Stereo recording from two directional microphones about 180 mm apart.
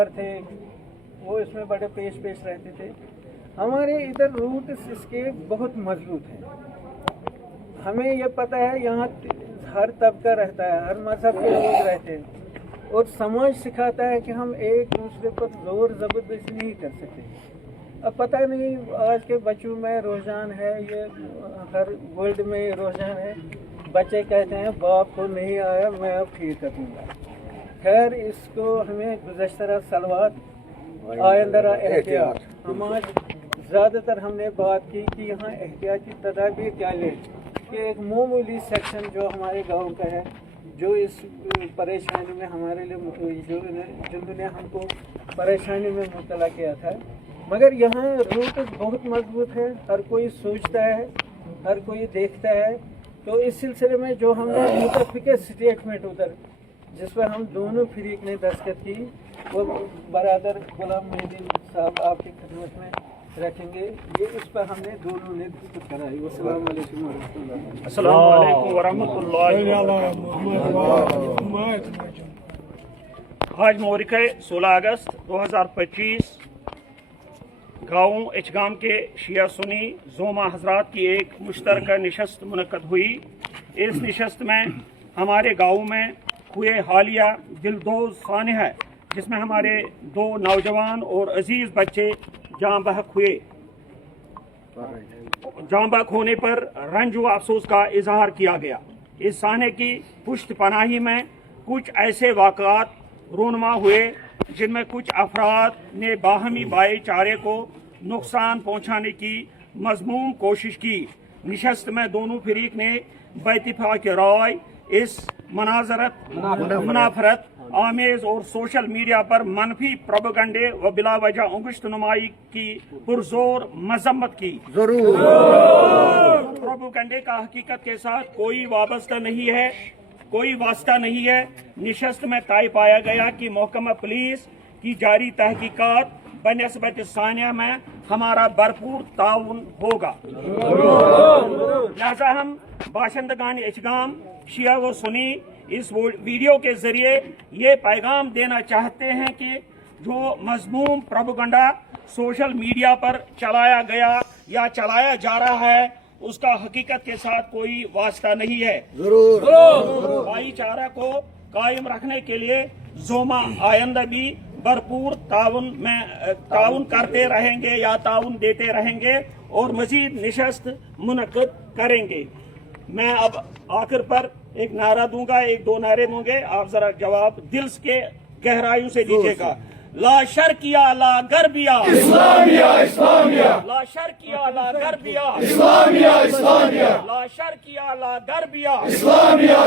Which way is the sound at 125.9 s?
55° right (ahead or behind).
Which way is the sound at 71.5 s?
55° right (ahead or behind).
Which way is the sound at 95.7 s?
25° right (ahead or behind).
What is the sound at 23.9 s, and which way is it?
Speech, 15° right (ahead or behind).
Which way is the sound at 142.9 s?
15° right (ahead or behind).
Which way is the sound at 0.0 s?
15° right (ahead or behind).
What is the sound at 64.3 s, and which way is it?
Speech, 15° right (ahead or behind).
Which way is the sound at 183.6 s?
25° right (ahead or behind).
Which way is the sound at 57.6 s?
15° right (ahead or behind).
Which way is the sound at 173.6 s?
30° right (ahead or behind).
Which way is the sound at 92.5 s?
30° right (ahead or behind).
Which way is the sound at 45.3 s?
15° right (ahead or behind).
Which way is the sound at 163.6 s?
30° right (ahead or behind).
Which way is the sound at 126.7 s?
20° right (ahead or behind).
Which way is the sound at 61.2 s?
5° left (ahead or behind).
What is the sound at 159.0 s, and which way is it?
A man's voice, 25° right (ahead or behind).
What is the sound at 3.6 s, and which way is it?
Speech, 15° right (ahead or behind).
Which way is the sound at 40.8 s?
20° right (ahead or behind).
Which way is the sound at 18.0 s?
15° right (ahead or behind).